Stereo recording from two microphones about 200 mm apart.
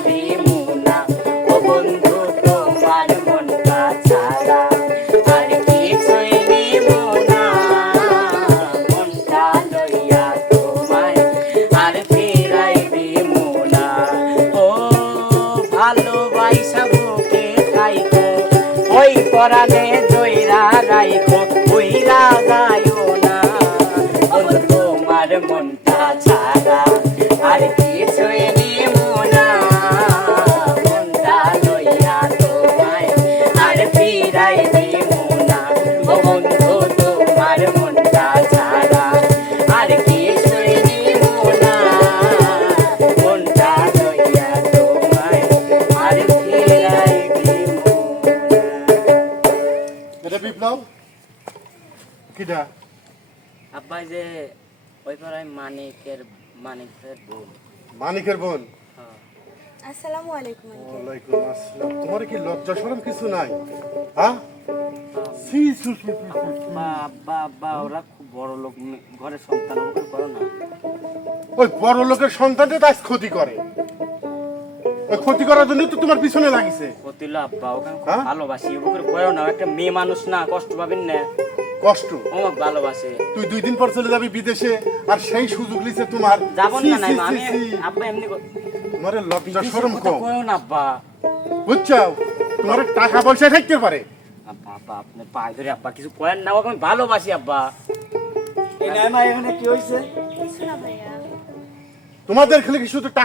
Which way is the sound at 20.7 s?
Centre (ahead or behind).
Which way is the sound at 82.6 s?
5° right (ahead or behind).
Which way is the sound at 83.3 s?
10° right (ahead or behind).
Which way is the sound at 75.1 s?
5° right (ahead or behind).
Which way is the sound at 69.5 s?
45° right (ahead or behind).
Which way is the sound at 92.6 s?
10° right (ahead or behind).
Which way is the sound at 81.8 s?
5° right (ahead or behind).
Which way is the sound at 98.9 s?
25° left (ahead or behind).